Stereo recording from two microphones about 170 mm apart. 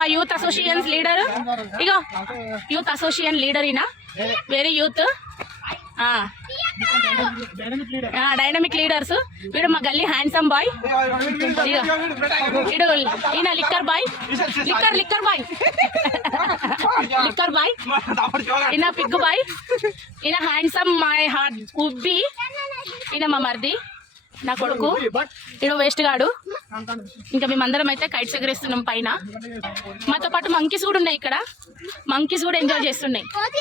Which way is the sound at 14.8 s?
15° right (ahead or behind).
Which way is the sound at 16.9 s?
30° right (ahead or behind).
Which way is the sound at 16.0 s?
10° right (ahead or behind).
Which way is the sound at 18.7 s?
5° right (ahead or behind).